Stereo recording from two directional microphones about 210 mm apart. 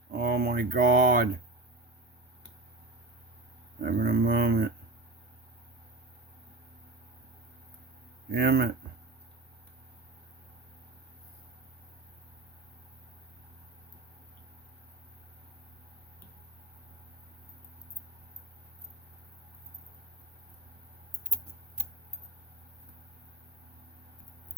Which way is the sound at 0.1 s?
45° right (ahead or behind).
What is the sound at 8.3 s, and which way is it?
Speech, 45° right (ahead or behind).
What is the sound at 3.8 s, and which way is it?
Speech, 45° right (ahead or behind).